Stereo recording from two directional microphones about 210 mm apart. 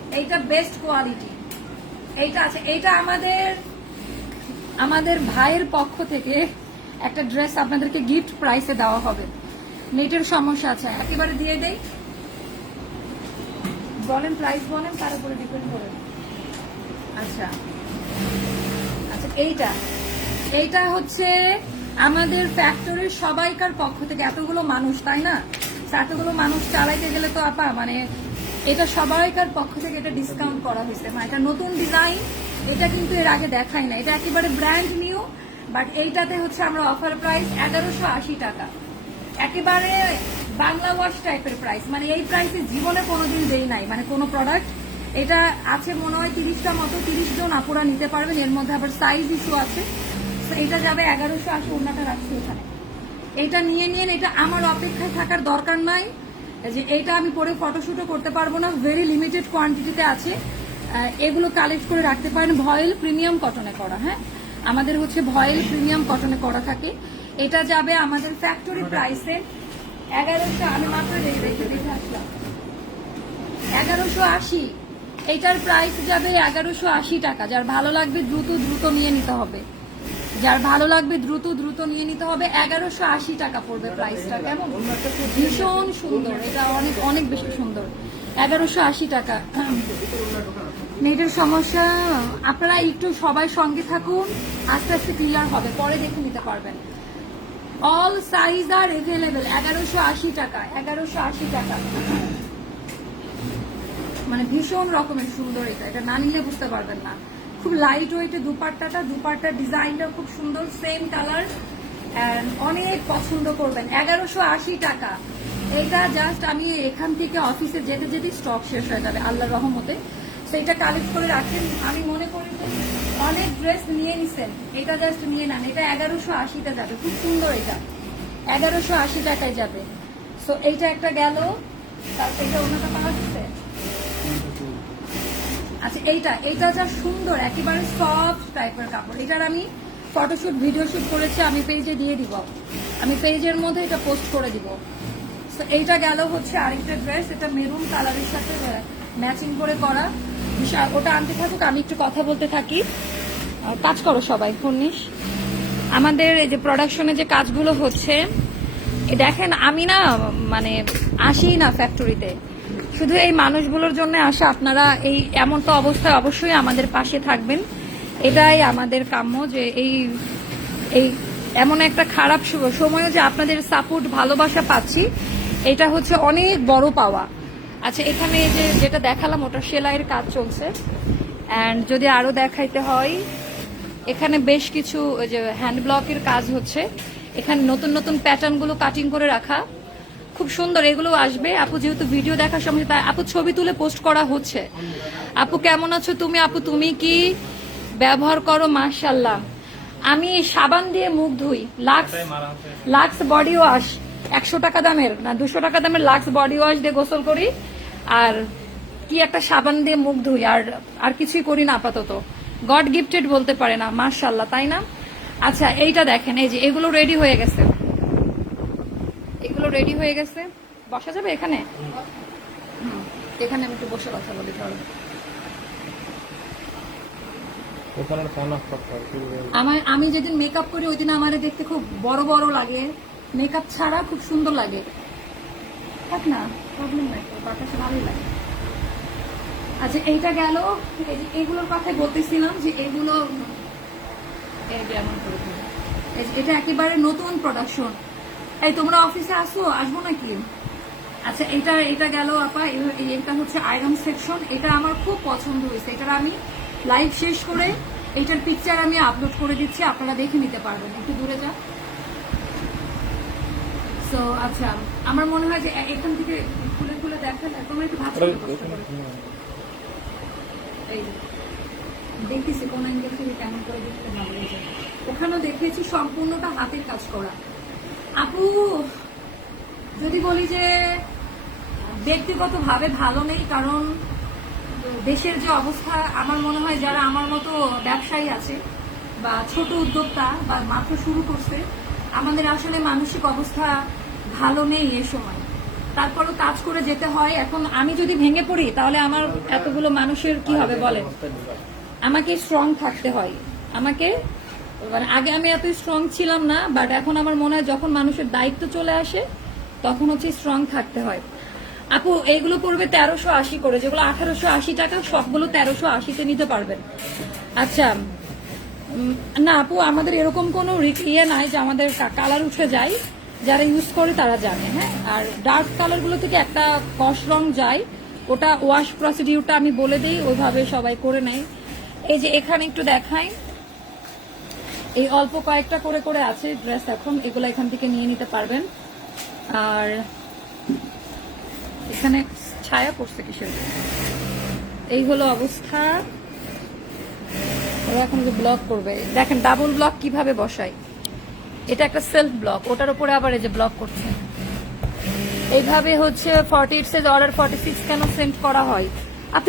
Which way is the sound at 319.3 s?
25° right (ahead or behind).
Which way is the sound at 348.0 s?
25° right (ahead or behind).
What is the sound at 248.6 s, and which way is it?
A woman's voice, 10° right (ahead or behind).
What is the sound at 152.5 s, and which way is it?
A woman's voice, 30° right (ahead or behind).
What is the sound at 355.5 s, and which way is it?
A woman's voice, 15° left (ahead or behind).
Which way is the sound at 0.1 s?
10° right (ahead or behind).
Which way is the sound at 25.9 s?
15° right (ahead or behind).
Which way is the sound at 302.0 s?
25° right (ahead or behind).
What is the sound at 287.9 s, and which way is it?
A woman's voice, 10° right (ahead or behind).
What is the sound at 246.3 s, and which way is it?
A woman's voice, 15° right (ahead or behind).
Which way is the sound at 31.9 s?
15° right (ahead or behind).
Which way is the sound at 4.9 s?
20° right (ahead or behind).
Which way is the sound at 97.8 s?
15° right (ahead or behind).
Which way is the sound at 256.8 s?
10° right (ahead or behind).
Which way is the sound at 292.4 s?
10° right (ahead or behind).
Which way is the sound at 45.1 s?
15° right (ahead or behind).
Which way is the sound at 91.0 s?
15° right (ahead or behind).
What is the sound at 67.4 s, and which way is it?
A woman's voice, 20° right (ahead or behind).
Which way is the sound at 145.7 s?
15° right (ahead or behind).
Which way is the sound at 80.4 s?
20° right (ahead or behind).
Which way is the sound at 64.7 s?
20° right (ahead or behind).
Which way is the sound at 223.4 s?
15° right (ahead or behind).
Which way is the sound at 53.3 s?
10° right (ahead or behind).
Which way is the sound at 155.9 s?
5° right (ahead or behind).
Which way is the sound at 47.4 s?
15° right (ahead or behind).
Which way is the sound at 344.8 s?
25° right (ahead or behind).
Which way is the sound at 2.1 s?
10° right (ahead or behind).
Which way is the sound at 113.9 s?
15° right (ahead or behind).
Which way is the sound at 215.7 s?
10° right (ahead or behind).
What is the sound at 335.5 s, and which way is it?
A woman's voice, 25° right (ahead or behind).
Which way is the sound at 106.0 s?
15° right (ahead or behind).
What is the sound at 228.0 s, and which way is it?
Speech, 45° right (ahead or behind).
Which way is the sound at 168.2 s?
10° right (ahead or behind).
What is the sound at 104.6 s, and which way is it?
A woman's voice, 15° right (ahead or behind).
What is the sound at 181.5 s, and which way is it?
A woman's voice, 5° right (ahead or behind).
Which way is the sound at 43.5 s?
10° right (ahead or behind).